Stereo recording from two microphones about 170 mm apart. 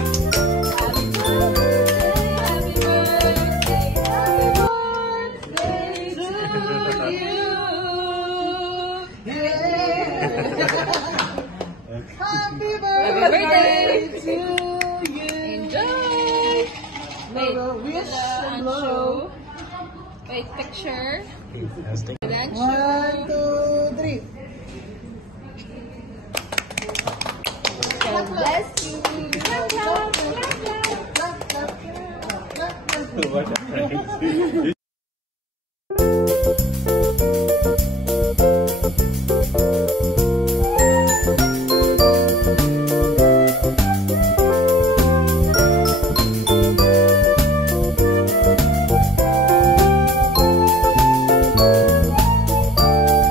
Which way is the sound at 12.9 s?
65° right (ahead or behind).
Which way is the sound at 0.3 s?
Centre (ahead or behind).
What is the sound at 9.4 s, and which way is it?
Female singing, 60° right (ahead or behind).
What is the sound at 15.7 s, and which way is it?
Music, 65° right (ahead or behind).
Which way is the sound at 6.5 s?
65° right (ahead or behind).